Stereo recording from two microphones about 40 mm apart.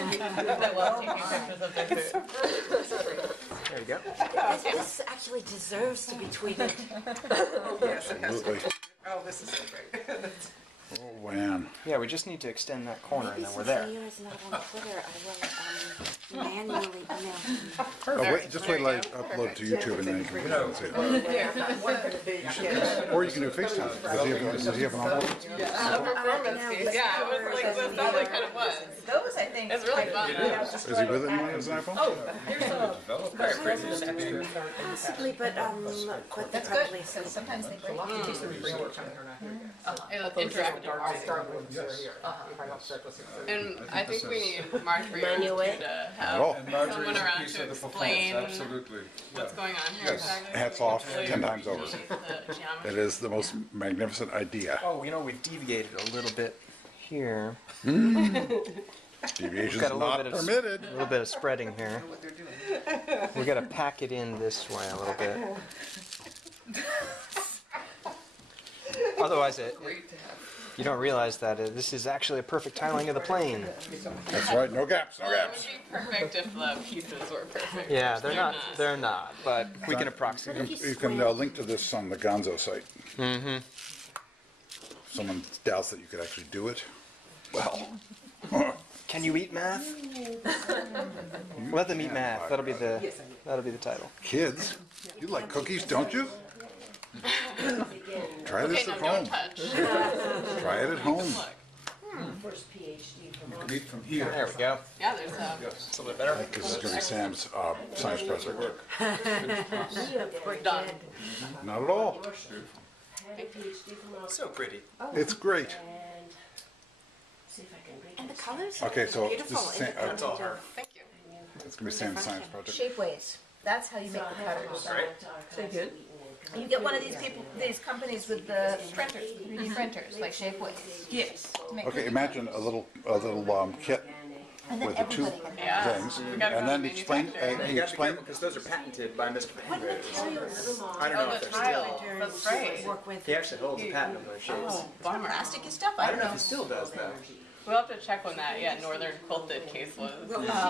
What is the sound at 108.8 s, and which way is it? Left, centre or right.
A woman's voice, right.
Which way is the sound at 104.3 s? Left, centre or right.
Left.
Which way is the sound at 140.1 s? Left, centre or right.
Right.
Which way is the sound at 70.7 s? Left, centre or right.
Left.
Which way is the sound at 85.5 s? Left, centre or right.
Left.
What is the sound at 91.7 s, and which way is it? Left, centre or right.
Speech, left.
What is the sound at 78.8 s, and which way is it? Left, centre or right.
Speech, centre.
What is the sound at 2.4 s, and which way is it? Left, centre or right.
Speech, right.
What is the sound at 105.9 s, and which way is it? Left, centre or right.
Speech, left.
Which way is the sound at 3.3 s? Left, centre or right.
Left.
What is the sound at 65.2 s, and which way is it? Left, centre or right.
Speech, centre.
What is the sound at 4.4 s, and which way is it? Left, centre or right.
Speech, centre.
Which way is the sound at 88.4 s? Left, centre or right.
Left.